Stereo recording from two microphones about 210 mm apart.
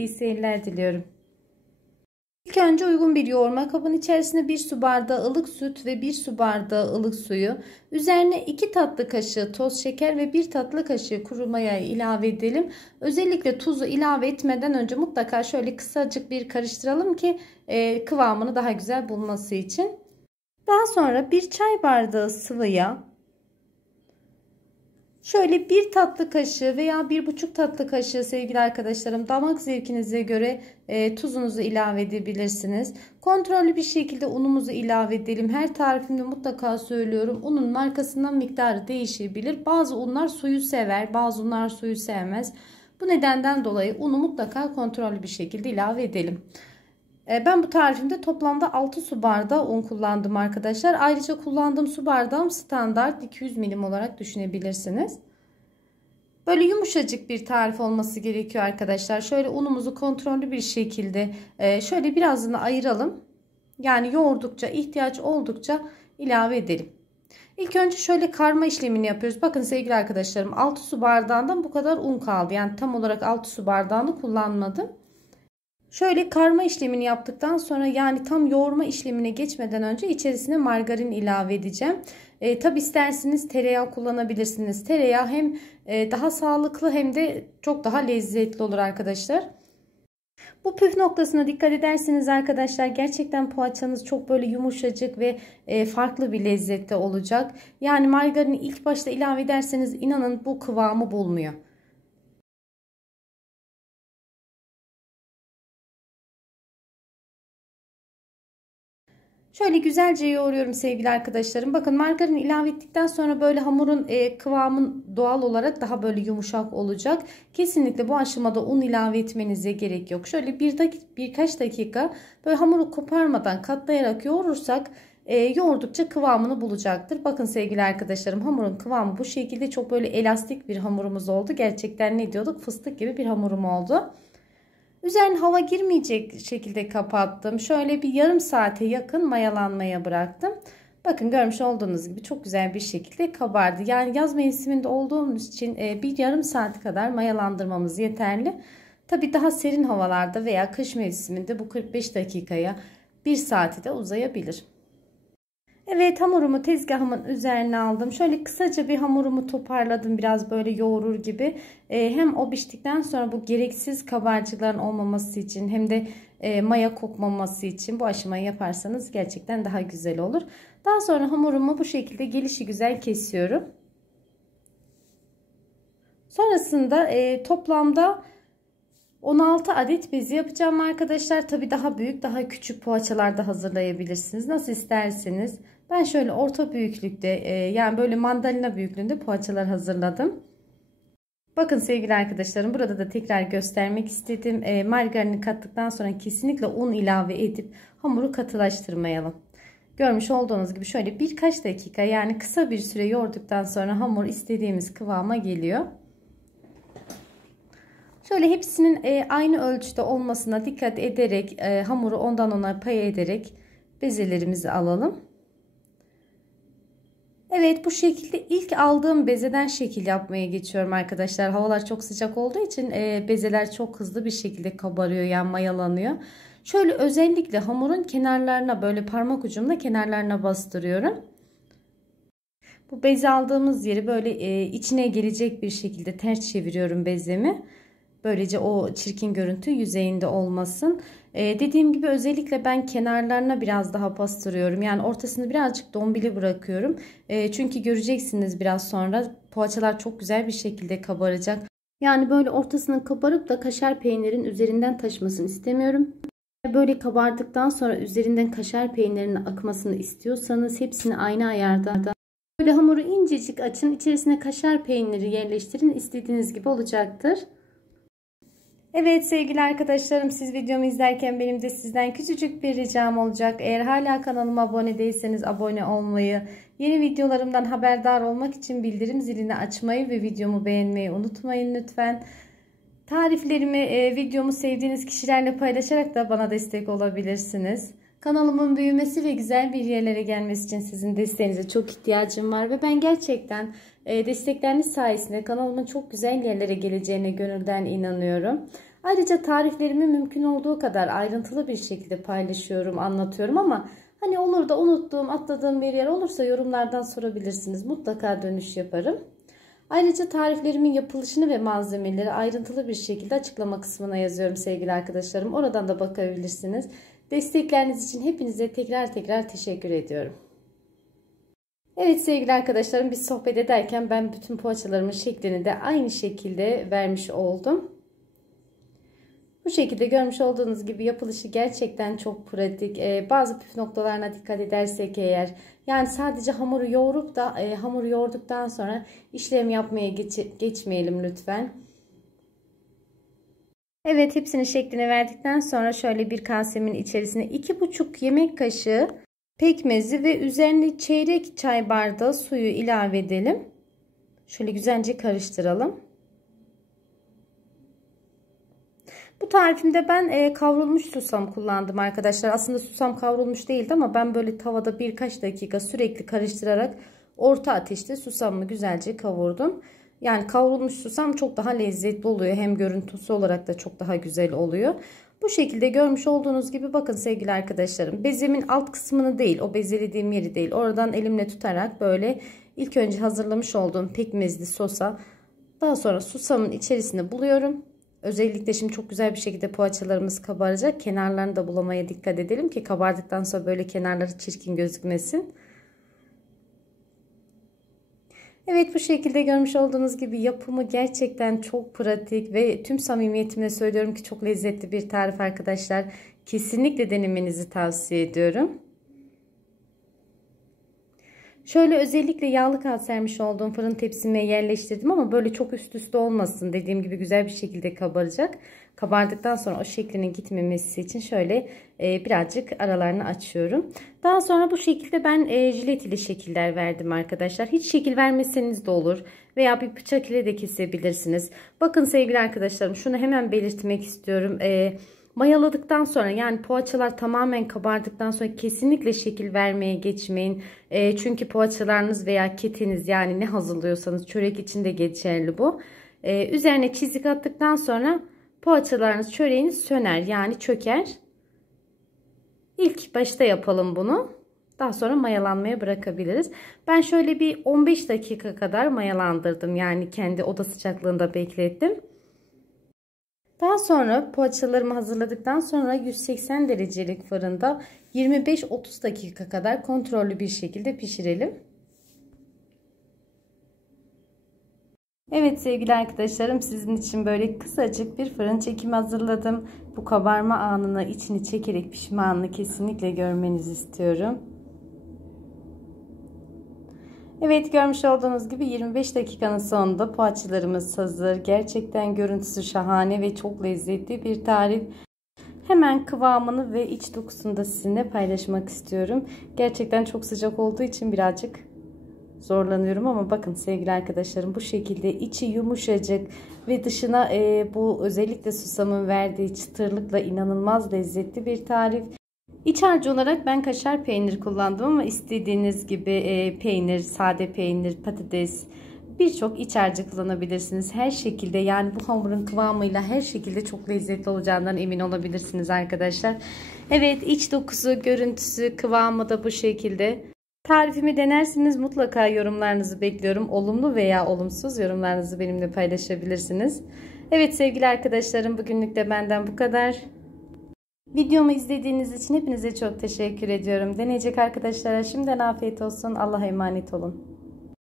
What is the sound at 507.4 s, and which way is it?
A woman's voice, 15° right (ahead or behind).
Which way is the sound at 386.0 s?
Centre (ahead or behind).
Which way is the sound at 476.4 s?
10° left (ahead or behind).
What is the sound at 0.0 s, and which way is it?
A woman's voice, 10° left (ahead or behind).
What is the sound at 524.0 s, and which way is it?
A woman's voice, 10° left (ahead or behind).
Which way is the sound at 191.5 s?
10° left (ahead or behind).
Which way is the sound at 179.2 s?
5° left (ahead or behind).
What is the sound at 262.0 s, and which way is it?
A woman's voice, 5° left (ahead or behind).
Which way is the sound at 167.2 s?
5° left (ahead or behind).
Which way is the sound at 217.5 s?
5° left (ahead or behind).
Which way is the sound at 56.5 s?
Centre (ahead or behind).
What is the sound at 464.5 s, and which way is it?
Speech, 5° right (ahead or behind).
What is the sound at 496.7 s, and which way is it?
A woman's voice, 10° left (ahead or behind).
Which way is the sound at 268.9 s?
10° left (ahead or behind).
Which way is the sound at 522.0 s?
20° left (ahead or behind).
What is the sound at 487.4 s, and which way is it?
A woman's voice, 5° left (ahead or behind).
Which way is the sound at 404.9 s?
Centre (ahead or behind).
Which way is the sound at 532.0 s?
Centre (ahead or behind).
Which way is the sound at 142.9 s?
Centre (ahead or behind).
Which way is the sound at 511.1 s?
5° left (ahead or behind).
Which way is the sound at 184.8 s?
5° left (ahead or behind).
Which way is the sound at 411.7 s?
10° left (ahead or behind).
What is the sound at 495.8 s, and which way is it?
A woman's voice, 5° right (ahead or behind).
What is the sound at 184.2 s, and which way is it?
A woman's voice, 10° right (ahead or behind).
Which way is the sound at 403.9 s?
10° left (ahead or behind).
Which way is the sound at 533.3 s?
5° left (ahead or behind).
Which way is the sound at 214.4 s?
Centre (ahead or behind).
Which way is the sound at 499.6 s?
5° left (ahead or behind).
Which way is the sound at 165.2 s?
10° right (ahead or behind).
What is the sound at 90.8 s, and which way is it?
A woman's voice, 10° left (ahead or behind).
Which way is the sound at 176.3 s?
5° left (ahead or behind).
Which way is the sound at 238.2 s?
Centre (ahead or behind).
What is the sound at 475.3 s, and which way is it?
A woman's voice, 10° left (ahead or behind).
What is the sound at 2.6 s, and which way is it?
Speech, centre (ahead or behind).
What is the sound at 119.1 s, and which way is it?
A woman's voice, centre (ahead or behind).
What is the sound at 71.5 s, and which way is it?
A woman's voice, centre (ahead or behind).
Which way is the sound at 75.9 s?
5° left (ahead or behind).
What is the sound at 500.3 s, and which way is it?
A woman's voice, 5° left (ahead or behind).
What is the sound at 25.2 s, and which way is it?
A woman's voice, 5° left (ahead or behind).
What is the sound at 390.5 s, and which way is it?
A woman's voice, 10° left (ahead or behind).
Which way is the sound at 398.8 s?
15° left (ahead or behind).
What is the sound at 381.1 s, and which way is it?
A woman's voice, 10° left (ahead or behind).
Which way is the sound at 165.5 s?
5° left (ahead or behind).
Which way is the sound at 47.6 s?
Centre (ahead or behind).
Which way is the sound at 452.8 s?
5° left (ahead or behind).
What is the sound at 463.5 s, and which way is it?
Speech, centre (ahead or behind).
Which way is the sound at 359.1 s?
10° left (ahead or behind).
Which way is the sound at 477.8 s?
5° right (ahead or behind).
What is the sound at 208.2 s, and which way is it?
A woman's voice, 5° left (ahead or behind).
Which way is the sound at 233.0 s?
5° left (ahead or behind).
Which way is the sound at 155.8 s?
10° left (ahead or behind).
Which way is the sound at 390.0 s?
Centre (ahead or behind).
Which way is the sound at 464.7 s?
10° left (ahead or behind).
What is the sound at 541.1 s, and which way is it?
A woman's voice, 10° left (ahead or behind).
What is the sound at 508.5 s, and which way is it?
A woman's voice, centre (ahead or behind).